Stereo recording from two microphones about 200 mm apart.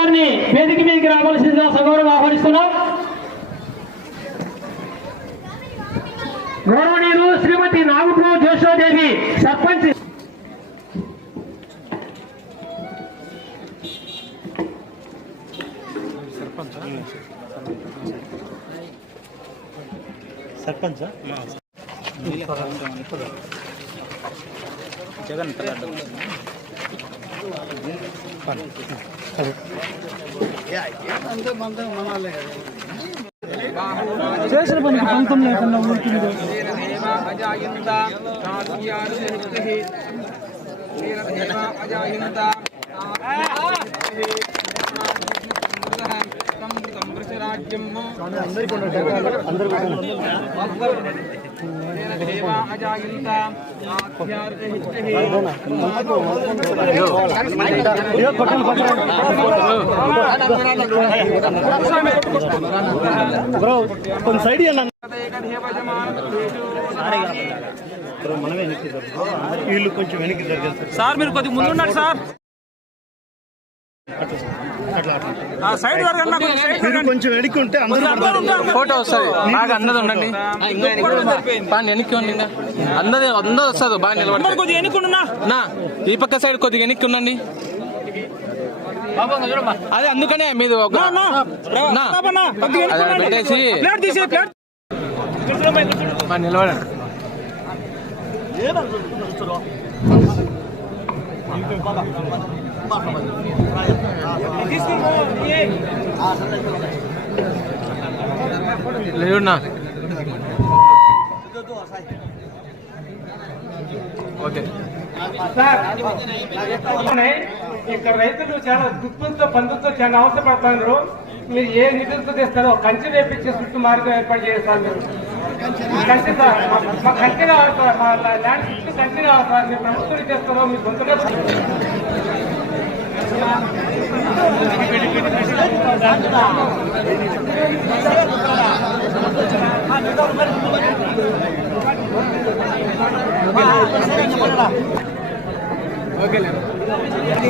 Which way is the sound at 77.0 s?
55° right (ahead or behind).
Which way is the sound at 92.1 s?
40° left (ahead or behind).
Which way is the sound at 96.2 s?
Centre (ahead or behind).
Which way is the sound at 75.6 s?
10° left (ahead or behind).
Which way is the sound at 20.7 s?
40° right (ahead or behind).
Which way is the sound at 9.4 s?
55° right (ahead or behind).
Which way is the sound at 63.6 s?
30° right (ahead or behind).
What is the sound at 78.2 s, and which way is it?
A man's voice, 25° left (ahead or behind).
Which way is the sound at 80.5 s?
35° left (ahead or behind).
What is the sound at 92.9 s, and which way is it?
Speech, 20° left (ahead or behind).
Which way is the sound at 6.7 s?
60° right (ahead or behind).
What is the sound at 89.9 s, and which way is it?
A man's voice, 35° left (ahead or behind).